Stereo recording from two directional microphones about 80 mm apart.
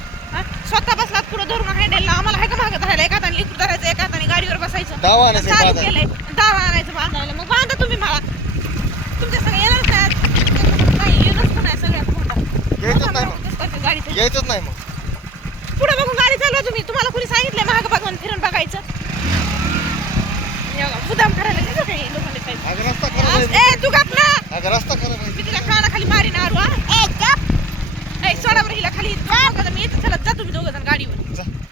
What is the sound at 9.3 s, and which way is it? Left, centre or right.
Vehicle, right.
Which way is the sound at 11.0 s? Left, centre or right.
Right.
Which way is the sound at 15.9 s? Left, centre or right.
Centre.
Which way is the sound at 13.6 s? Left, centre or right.
Right.